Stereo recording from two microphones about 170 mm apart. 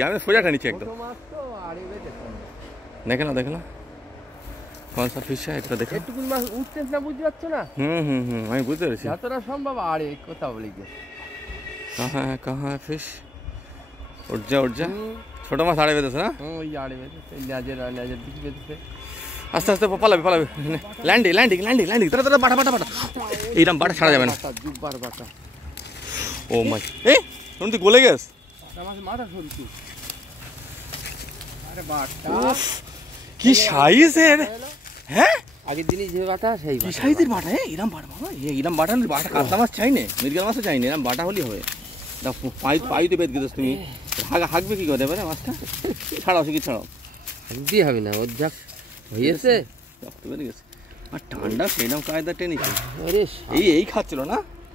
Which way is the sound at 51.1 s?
10° right (ahead or behind).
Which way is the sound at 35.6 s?
45° right (ahead or behind).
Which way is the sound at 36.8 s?
Centre (ahead or behind).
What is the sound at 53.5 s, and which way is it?
Speech, 5° right (ahead or behind).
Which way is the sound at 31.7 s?
60° right (ahead or behind).